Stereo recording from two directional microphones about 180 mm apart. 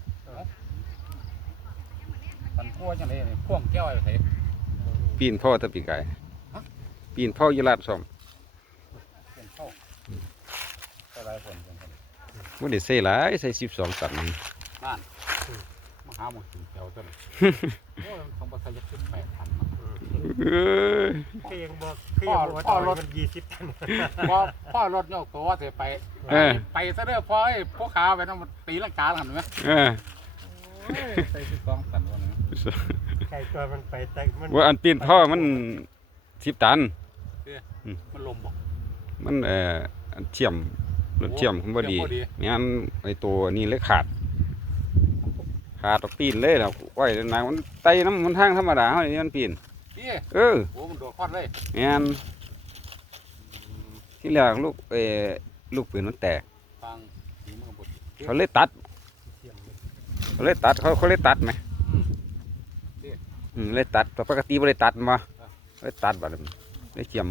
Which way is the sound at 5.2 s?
5° right (ahead or behind).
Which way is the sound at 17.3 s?
5° right (ahead or behind).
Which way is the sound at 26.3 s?
Centre (ahead or behind).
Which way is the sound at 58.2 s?
10° right (ahead or behind).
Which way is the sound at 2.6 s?
15° right (ahead or behind).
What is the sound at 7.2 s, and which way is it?
Speech, 5° right (ahead or behind).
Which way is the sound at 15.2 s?
10° right (ahead or behind).